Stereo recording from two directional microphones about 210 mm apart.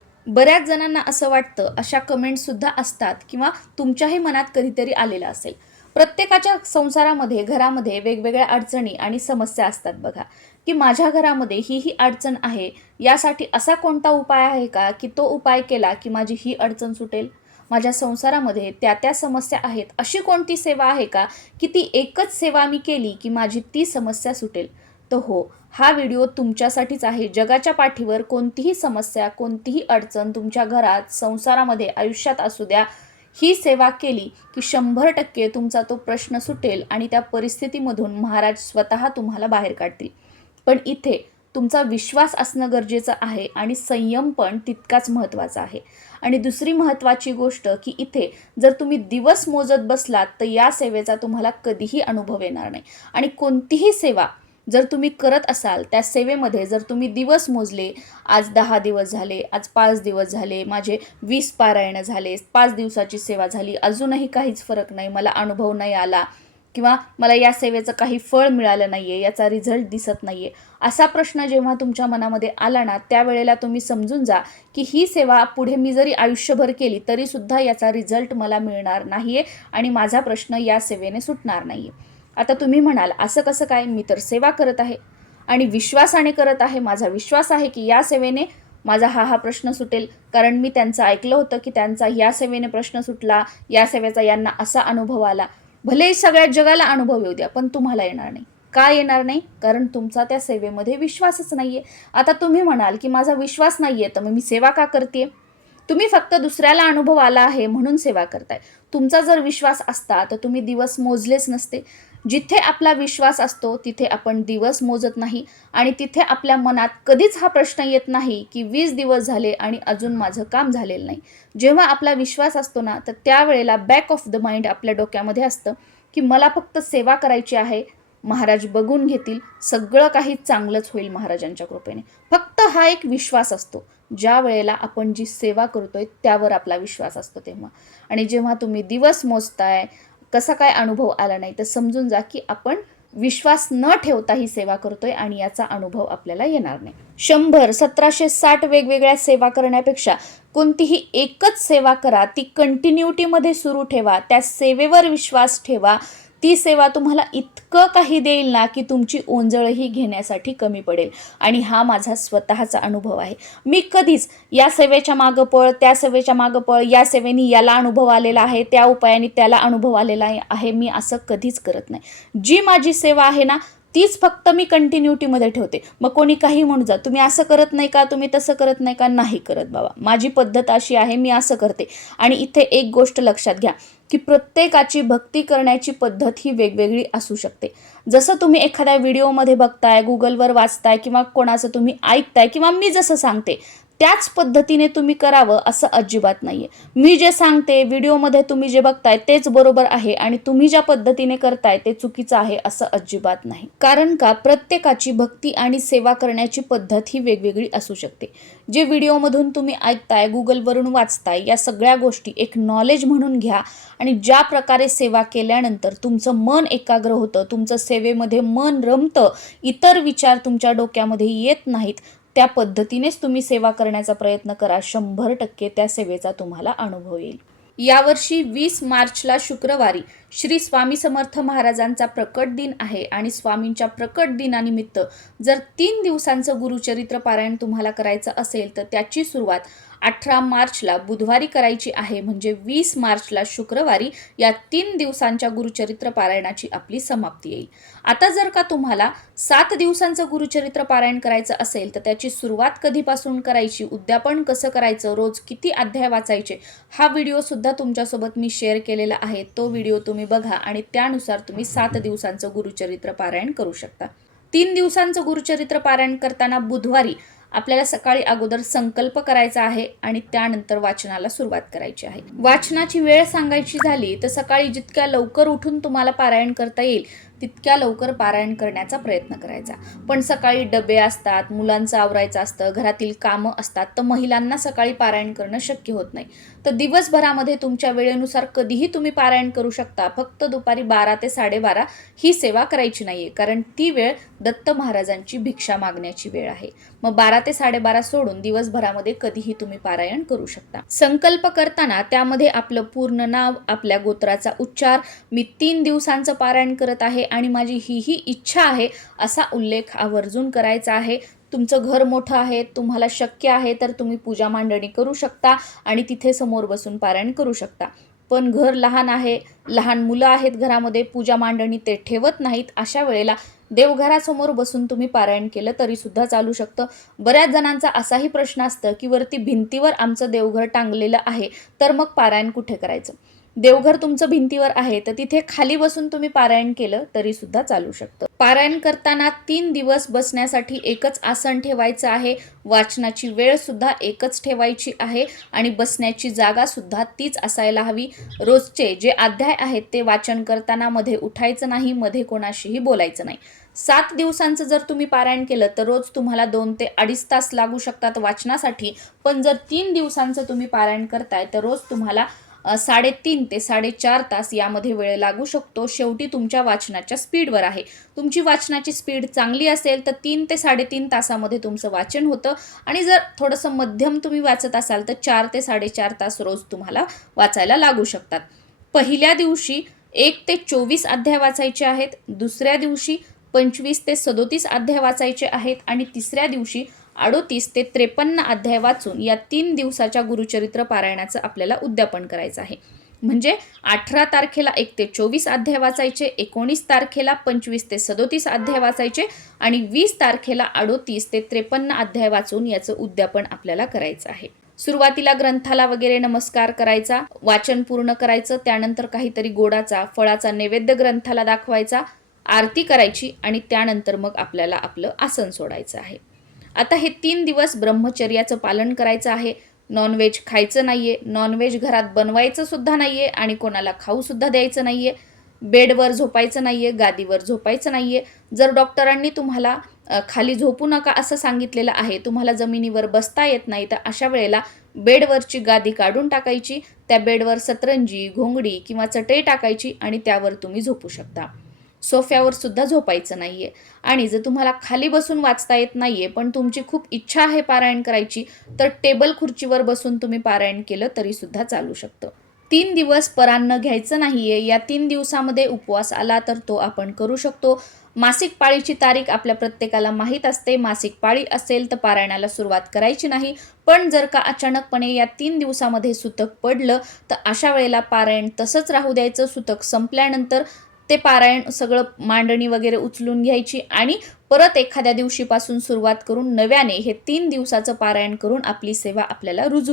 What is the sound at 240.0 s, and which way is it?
A woman's voice, 45° left (ahead or behind).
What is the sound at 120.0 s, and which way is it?
A woman's voice, 40° left (ahead or behind).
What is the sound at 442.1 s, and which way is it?
Speech, 40° left (ahead or behind).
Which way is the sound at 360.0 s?
45° left (ahead or behind).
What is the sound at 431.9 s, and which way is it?
Speech, 40° left (ahead or behind).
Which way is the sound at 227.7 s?
45° left (ahead or behind).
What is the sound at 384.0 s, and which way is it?
A woman's voice, 40° left (ahead or behind).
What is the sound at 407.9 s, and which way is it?
A woman's voice, 40° left (ahead or behind).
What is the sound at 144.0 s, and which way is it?
A woman's voice, 40° left (ahead or behind).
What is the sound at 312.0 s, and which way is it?
A woman's voice, 35° left (ahead or behind).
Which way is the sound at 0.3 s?
40° left (ahead or behind).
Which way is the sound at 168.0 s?
35° left (ahead or behind).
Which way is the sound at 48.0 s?
40° left (ahead or behind).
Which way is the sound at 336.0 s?
35° left (ahead or behind).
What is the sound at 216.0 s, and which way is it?
Speech, 35° left (ahead or behind).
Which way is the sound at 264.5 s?
40° left (ahead or behind).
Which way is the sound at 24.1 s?
40° left (ahead or behind).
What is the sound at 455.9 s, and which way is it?
Speech, 40° left (ahead or behind).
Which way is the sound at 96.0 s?
40° left (ahead or behind).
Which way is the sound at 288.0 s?
40° left (ahead or behind).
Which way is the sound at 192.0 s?
35° left (ahead or behind).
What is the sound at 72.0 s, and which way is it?
A woman's voice, 40° left (ahead or behind).